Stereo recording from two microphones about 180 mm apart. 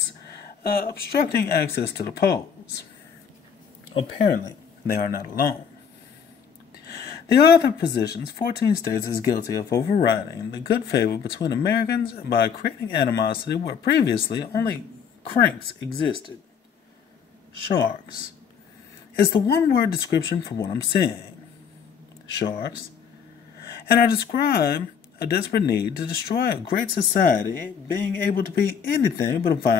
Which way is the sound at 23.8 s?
60° left (ahead or behind).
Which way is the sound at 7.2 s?
60° left (ahead or behind).